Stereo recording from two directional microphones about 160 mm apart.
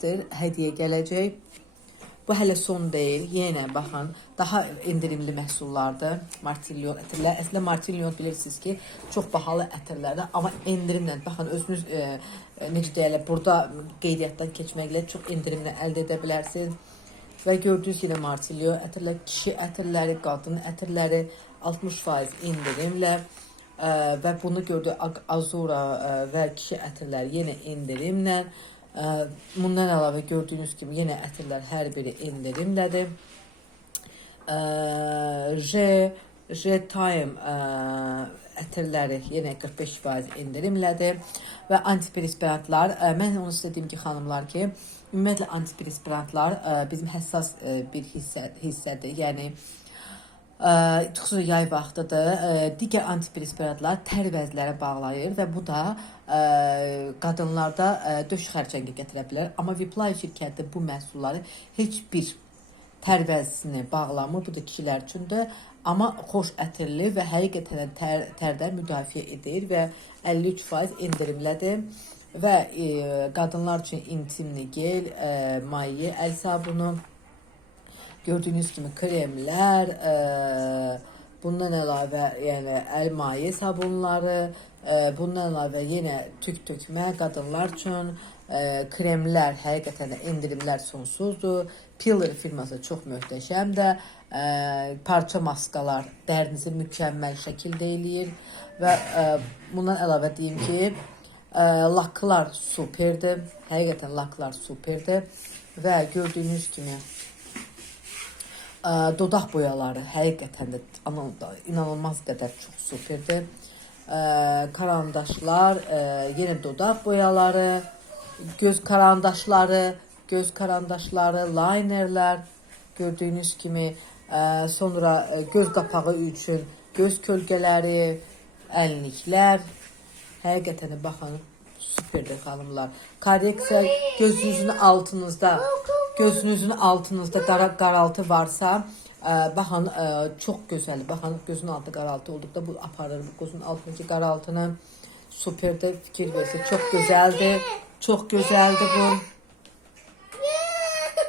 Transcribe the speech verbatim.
hədiyyə gələcək. Bu hələ son deyil. Yenə baxın, daha endirimli məhsullardır. Martilyon ətirlər. Əslində Martilyon bilirsiniz ki, çox bahalı ətirlərdir, amma endirimlə baxın, özünüz e, necə deyirlər, burada qeydiyyatdan keçməklə çox endirimlə əldə edə bilərsiniz. Və gördüyünüz yenə Martilyon ətirlər, kişi ətirləri, qadın ətirləri altmış faiz indirimlə e, və bunu gördük Azura e, və kişi ətirləri yenə indirimlə. Bundan əlavə gördüyünüz kimi yenə ətirlər hər biri indirimlədir. J-Time ətirləri yenə qırx beş faiz indirimlədir. Və antiperspirantlar, mən onu sizə deyim ki, xanımlar ki, ümumiyyətlə antiperspirantlar bizim həssas bir hissə, hissədir. Yəni, xüsusilə yay vaxtıdır. Digər antiperspirantlar tər vəzlərə bağlayır və bu da qadınlarda döş xərçəngi gətirə bilər. Amma Viply şirkəti bu məhsulları heç bir tər vəzini bağlamır. Bu da kişilər üçündür. Amma xoş ətirli və həqiqətən tər, tərdən müdafiə edir və əlli üç faiz indirimlədir. Və e, qadınlar üçün intimli gel, e, maye, əl sabunu, gördüyünüz kimi kremlər, e, bundan əlavə yəni əl maye sabunları, e, bundan əlavə yenə tük tökmə qadınlar üçün e, kremlər, həqiqətən endirimlər sonsuzdur. Pillar firması çox möhtəşəmdir. E, parça maskalar dərinizi mükəmməl şəkildə eləyir və e, bundan əlavə deyim ki, e, laklar superdir. Həqiqətən laklar superdir və gördüyünüz kimi dodaq boyaları həqiqətən də inanılmaz qədər çox superdir. Karandaşlar, yenə dodaq boyaları, göz karandaşları, göz karandaşları, linerlər, gördüyünüz kimi, sonra göz qapağı üçün göz kölgələri, əlliklər, həqiqətən də baxın, superdir xanımlar. Korreksiya, gözünüzün altınızda Gözünüzün altınızda qara, qaraltı varsa, ə, baxın, ə, çox gözəl, baxın, gözün altı qaraltı olduqda bu aparır, bu gözün altındakı qaraltını superdir, fikir versə, çox gözəldir, çox gözəldir bu.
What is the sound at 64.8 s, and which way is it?
Speech, 30° left (ahead or behind).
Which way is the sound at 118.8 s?
30° left (ahead or behind).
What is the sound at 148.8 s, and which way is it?
A man's voice, 20° left (ahead or behind).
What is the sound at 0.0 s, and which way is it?
Speech, 25° left (ahead or behind).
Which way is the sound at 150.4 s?
20° left (ahead or behind).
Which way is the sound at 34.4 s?
35° left (ahead or behind).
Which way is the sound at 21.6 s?
30° left (ahead or behind).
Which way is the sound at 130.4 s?
35° left (ahead or behind).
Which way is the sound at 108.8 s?
25° left (ahead or behind).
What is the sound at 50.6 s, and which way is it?
A woman's voice, 30° left (ahead or behind).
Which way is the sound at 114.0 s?
30° left (ahead or behind).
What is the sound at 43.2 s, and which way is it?
A woman's voice, 30° left (ahead or behind).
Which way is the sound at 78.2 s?
25° left (ahead or behind).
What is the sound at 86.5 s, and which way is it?
Speech, 30° left (ahead or behind).